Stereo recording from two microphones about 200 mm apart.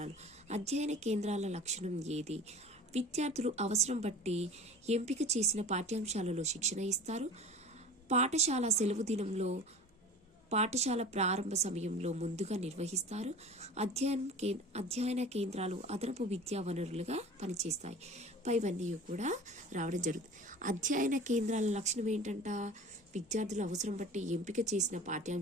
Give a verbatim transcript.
అధ్యయన కేంద్రాల లక్షణం ఏది? విద్యార్థులు అవసరం బట్టి ఎంపిక చేసిన పాఠ్యాంశాలలో శిక్షణ ఇస్తారు. పాఠశాల సెలవు దినంలో పాఠశాల ప్రారంభ సమయంలో ముందుగా నిర్వహిస్తారు. అధ్యయన కే అధ్యయన కేంద్రాలు అదనపు విద్యా వనరులుగా పనిచేస్తాయి. పైవన్నీ కూడా రావడం జరుగుతుంది. అధ్యయన కేంద్రాల లక్షణం ఏంటంట? విద్యార్థులు అవసరం బట్టి ఎంపిక చేసిన పాఠ్యాంశాలు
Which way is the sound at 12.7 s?
35° right (ahead or behind).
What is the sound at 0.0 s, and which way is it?
Speech, 35° right (ahead or behind).